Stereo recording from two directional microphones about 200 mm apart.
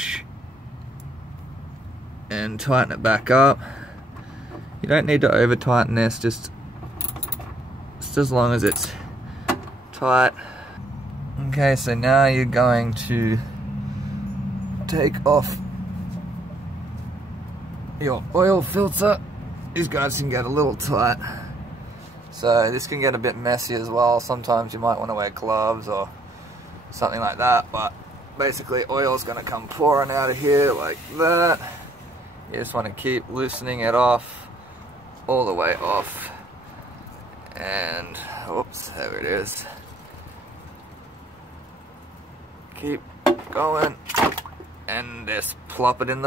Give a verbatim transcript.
and tighten it back up. You don't need to over tighten this, just, just as long as it's tight. Okay, so now you're going to take off your oil filter. These guys can get a little tight, so this can get a bit messy as well. Sometimes you might want to wear gloves or something like that, but basically oil's going to come pouring out of here like that. You just want to keep loosening it off, all the way off, and oops, there it is. Keep going and just plop it in the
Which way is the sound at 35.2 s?
10° right (ahead or behind).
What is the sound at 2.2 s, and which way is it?
Speech, 5° right (ahead or behind).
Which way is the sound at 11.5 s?
Centre (ahead or behind).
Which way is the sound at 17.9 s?
15° right (ahead or behind).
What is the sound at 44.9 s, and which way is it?
Speech, 10° right (ahead or behind).